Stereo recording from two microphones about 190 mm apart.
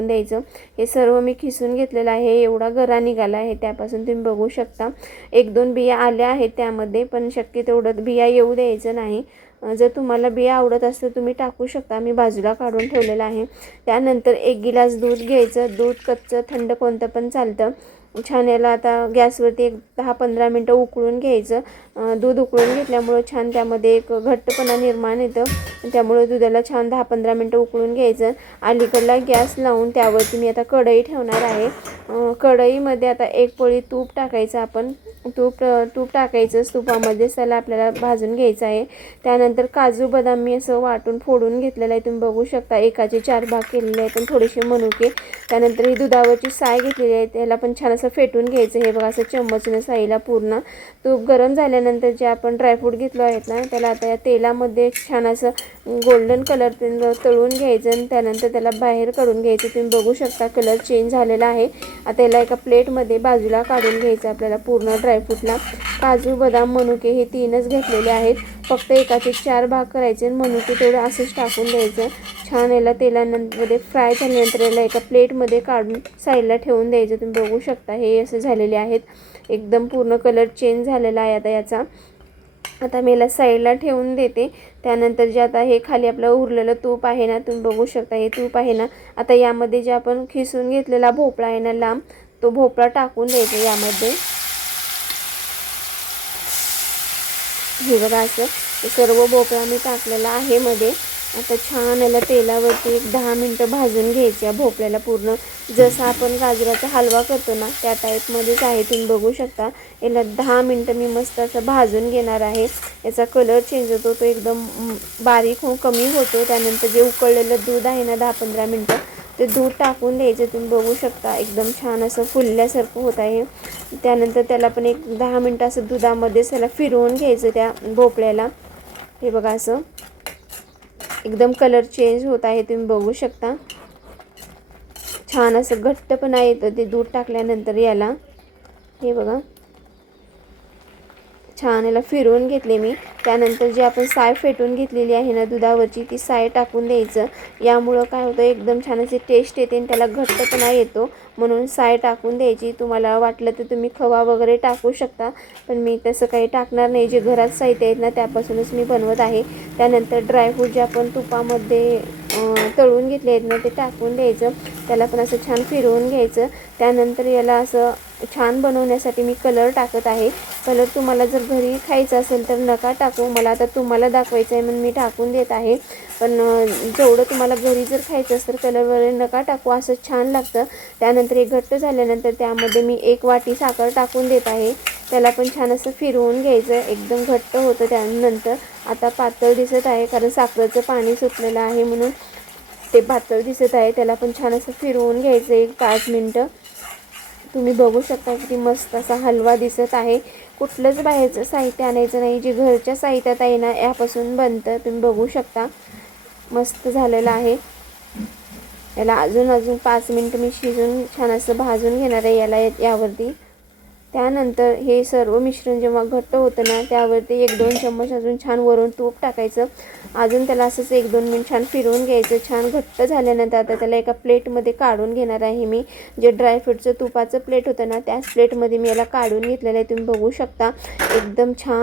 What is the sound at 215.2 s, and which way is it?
A woman's voice, 45° right (ahead or behind).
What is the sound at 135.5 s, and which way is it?
A woman's voice, 40° right (ahead or behind).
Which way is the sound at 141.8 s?
40° right (ahead or behind).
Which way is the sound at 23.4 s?
50° right (ahead or behind).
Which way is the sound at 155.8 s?
35° right (ahead or behind).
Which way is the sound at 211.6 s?
40° right (ahead or behind).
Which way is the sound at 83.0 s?
35° right (ahead or behind).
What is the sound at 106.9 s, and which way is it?
Stir, 45° right (ahead or behind).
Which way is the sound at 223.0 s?
75° right (ahead or behind).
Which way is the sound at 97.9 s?
35° right (ahead or behind).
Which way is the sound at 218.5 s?
45° right (ahead or behind).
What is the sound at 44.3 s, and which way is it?
A woman's voice, 40° right (ahead or behind).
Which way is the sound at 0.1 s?
40° right (ahead or behind).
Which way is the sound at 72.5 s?
40° right (ahead or behind).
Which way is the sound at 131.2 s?
40° right (ahead or behind).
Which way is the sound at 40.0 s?
35° right (ahead or behind).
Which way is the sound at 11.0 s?
50° right (ahead or behind).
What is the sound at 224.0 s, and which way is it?
A woman's voice, 40° right (ahead or behind).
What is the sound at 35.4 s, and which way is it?
A woman's voice, 40° right (ahead or behind).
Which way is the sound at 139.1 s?
45° right (ahead or behind).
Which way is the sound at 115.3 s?
45° right (ahead or behind).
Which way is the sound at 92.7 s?
45° right (ahead or behind).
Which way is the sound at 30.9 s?
40° right (ahead or behind).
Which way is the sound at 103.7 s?
35° right (ahead or behind).